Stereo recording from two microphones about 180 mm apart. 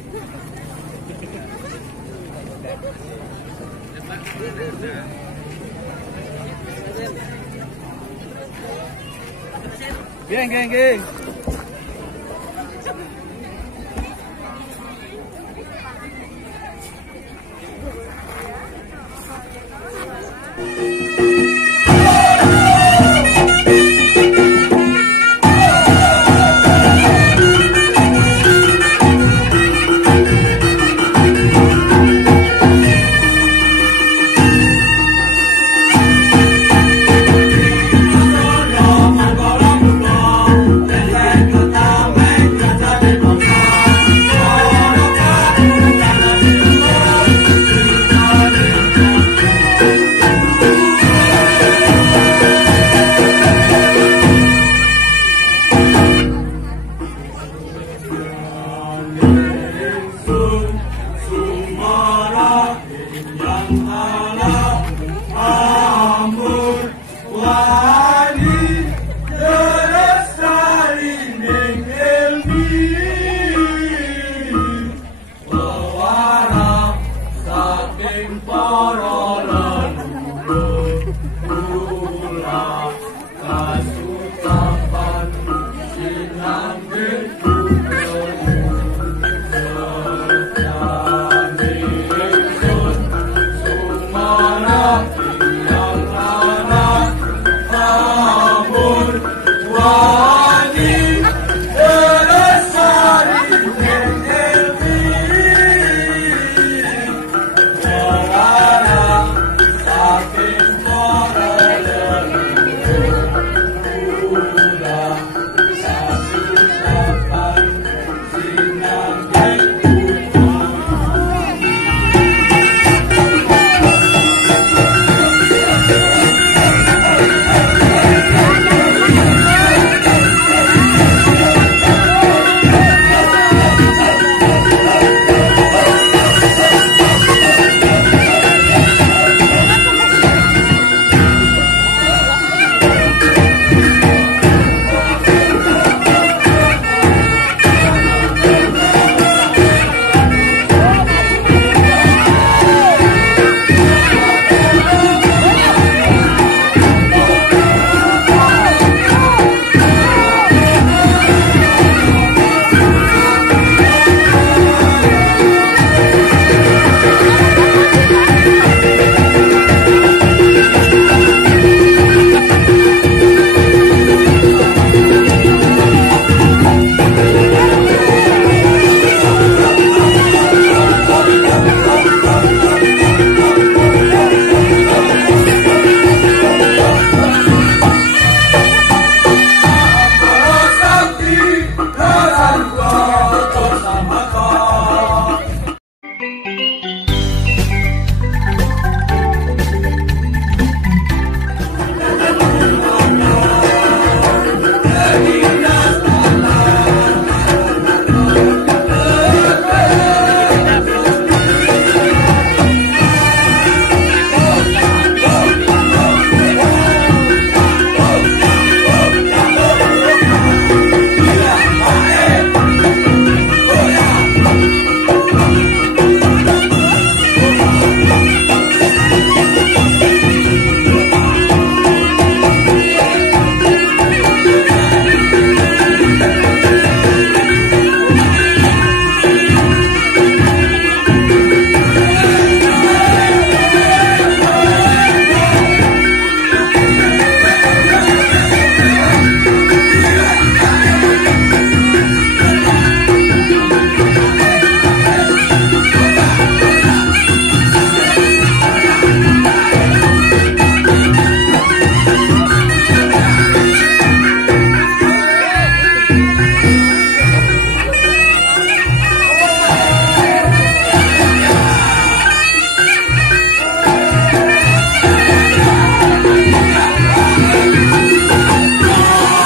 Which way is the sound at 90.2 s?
25° left (ahead or behind).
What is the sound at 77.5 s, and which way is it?
Chant, 30° left (ahead or behind).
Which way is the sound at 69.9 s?
45° left (ahead or behind).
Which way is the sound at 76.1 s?
40° left (ahead or behind).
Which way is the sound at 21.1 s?
40° left (ahead or behind).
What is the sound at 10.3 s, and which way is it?
Speech, 55° left (ahead or behind).